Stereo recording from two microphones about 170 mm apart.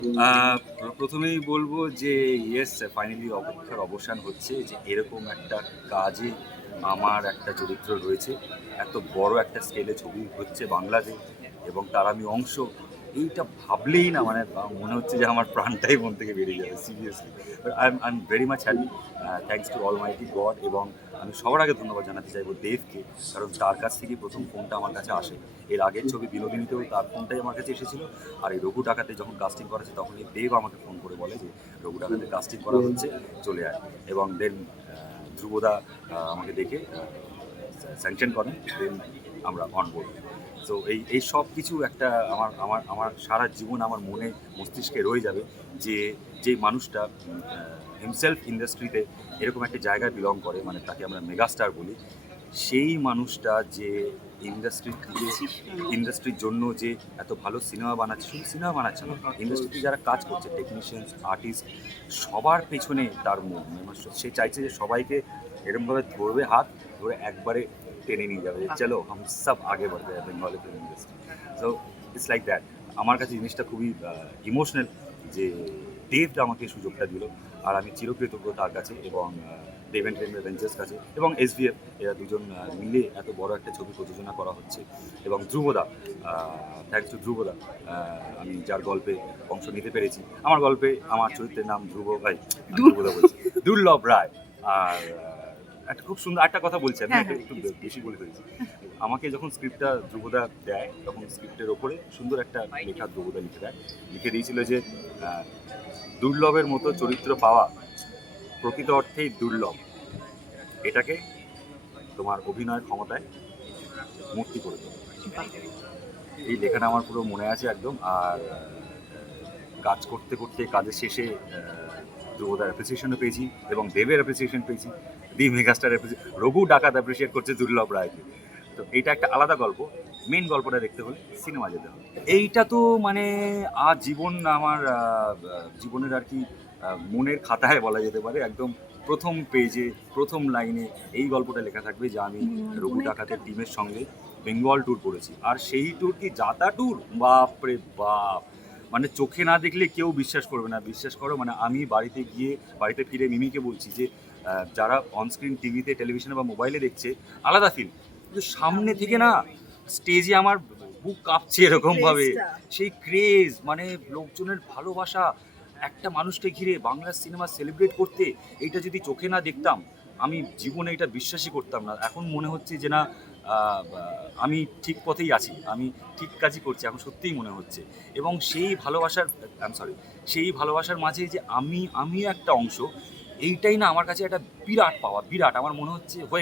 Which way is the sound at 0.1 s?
20° left (ahead or behind).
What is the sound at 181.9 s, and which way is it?
Speech, 15° left (ahead or behind).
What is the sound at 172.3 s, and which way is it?
Speech, 15° left (ahead or behind).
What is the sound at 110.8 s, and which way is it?
Speech, centre (ahead or behind).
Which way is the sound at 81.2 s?
Centre (ahead or behind).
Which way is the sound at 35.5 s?
15° left (ahead or behind).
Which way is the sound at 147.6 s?
5° left (ahead or behind).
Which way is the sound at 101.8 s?
Centre (ahead or behind).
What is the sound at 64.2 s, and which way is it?
Speech, 5° right (ahead or behind).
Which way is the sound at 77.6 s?
Centre (ahead or behind).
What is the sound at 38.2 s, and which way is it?
Speech, 10° left (ahead or behind).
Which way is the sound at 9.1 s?
15° left (ahead or behind).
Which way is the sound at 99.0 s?
Centre (ahead or behind).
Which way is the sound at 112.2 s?
5° left (ahead or behind).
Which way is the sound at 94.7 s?
Centre (ahead or behind).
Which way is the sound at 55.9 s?
15° left (ahead or behind).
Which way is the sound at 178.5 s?
Centre (ahead or behind).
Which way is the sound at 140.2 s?
Centre (ahead or behind).